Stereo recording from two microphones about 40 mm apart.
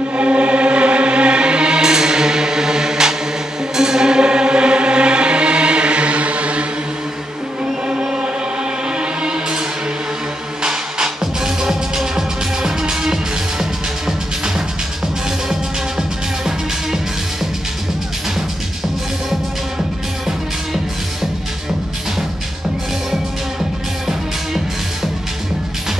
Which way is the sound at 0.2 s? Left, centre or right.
Right.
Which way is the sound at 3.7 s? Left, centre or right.
Centre.